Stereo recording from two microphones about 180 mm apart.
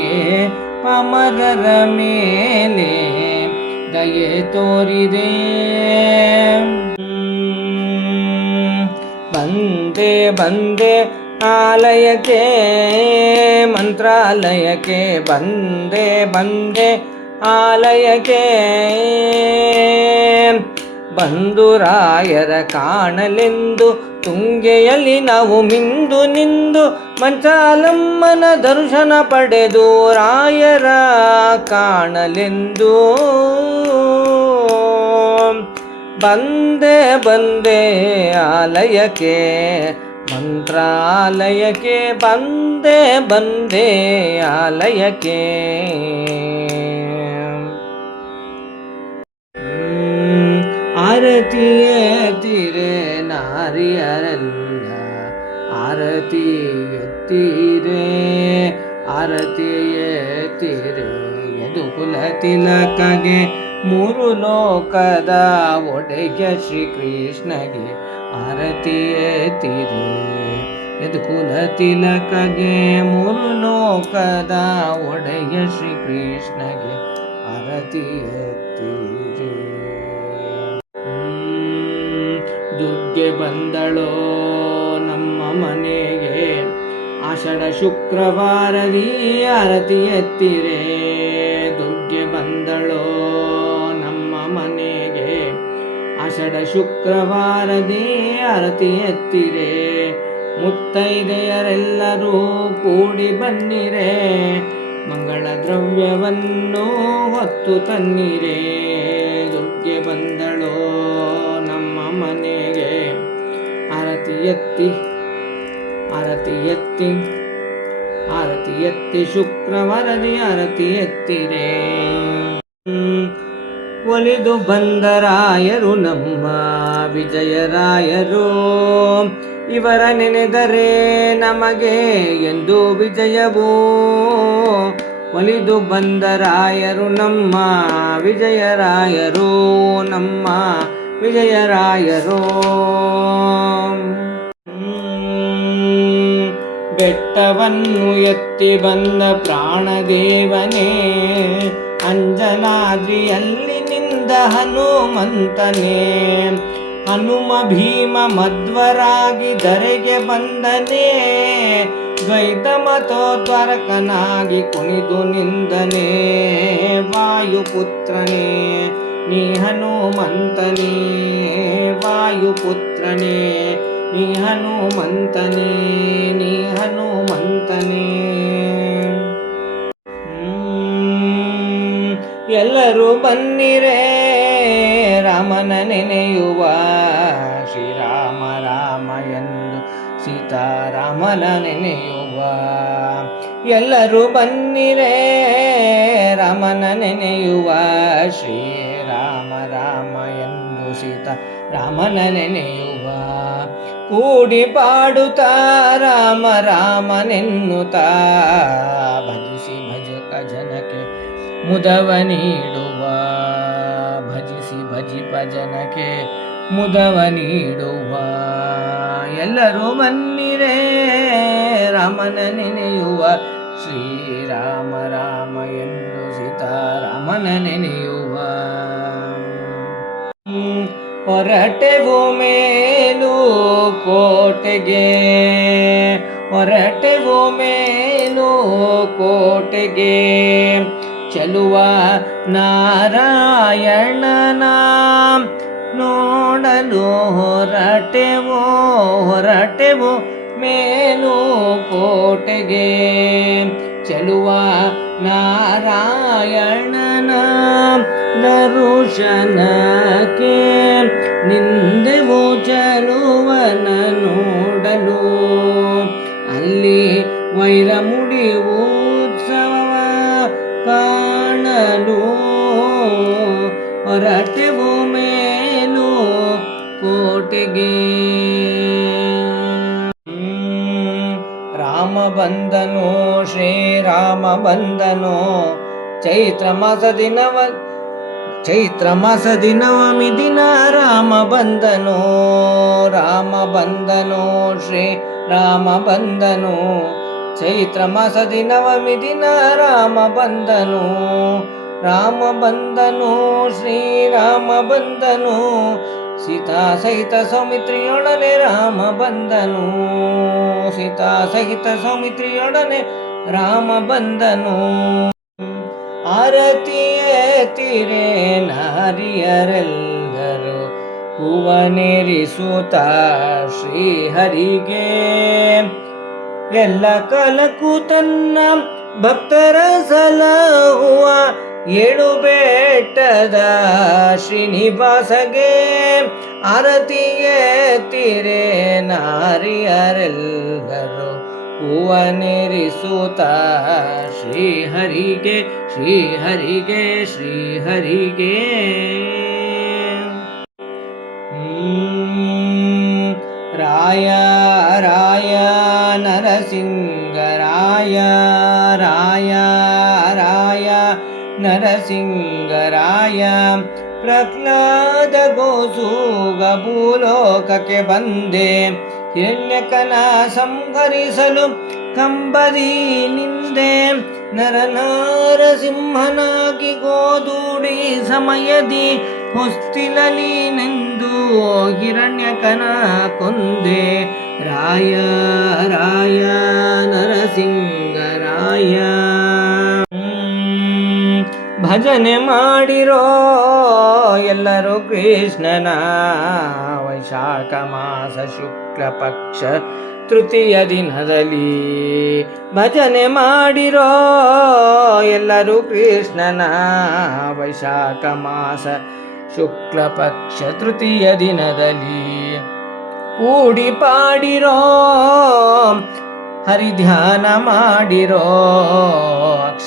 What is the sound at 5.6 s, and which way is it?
Music, 25° right (ahead or behind).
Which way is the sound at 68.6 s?
50° left (ahead or behind).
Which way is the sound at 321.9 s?
30° left (ahead or behind).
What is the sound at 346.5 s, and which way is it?
Music, 10° right (ahead or behind).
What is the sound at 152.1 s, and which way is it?
Music, 15° right (ahead or behind).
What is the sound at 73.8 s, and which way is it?
Music, 10° right (ahead or behind).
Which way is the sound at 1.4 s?
20° right (ahead or behind).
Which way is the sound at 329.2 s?
20° right (ahead or behind).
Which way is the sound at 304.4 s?
25° right (ahead or behind).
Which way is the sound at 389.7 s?
55° left (ahead or behind).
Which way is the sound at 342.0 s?
15° right (ahead or behind).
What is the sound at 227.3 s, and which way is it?
Music, 15° right (ahead or behind).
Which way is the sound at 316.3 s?
20° right (ahead or behind).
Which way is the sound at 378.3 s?
15° right (ahead or behind).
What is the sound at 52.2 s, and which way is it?
Music, 15° right (ahead or behind).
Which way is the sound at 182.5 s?
30° right (ahead or behind).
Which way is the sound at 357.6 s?
25° right (ahead or behind).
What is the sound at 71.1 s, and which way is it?
Music, 50° left (ahead or behind).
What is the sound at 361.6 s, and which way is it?
Music, 20° right (ahead or behind).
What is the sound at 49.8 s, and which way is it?
Music, 45° left (ahead or behind).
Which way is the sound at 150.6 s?
20° left (ahead or behind).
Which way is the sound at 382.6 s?
15° right (ahead or behind).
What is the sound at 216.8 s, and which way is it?
Music, 25° right (ahead or behind).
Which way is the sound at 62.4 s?
45° left (ahead or behind).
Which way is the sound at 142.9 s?
10° right (ahead or behind).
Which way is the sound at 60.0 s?
10° left (ahead or behind).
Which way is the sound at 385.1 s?
15° right (ahead or behind).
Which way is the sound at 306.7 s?
20° right (ahead or behind).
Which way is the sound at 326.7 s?
10° right (ahead or behind).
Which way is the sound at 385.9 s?
15° right (ahead or behind).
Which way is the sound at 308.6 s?
20° right (ahead or behind).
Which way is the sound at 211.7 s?
25° right (ahead or behind).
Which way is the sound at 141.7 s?
15° right (ahead or behind).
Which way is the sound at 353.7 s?
25° right (ahead or behind).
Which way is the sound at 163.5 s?
15° right (ahead or behind).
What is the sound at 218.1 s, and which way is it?
Mantra, 20° right (ahead or behind).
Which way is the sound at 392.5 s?
10° right (ahead or behind).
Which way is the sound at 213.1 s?
25° right (ahead or behind).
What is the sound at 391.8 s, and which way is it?
Speech, centre (ahead or behind).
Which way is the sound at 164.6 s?
25° left (ahead or behind).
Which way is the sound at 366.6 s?
20° right (ahead or behind).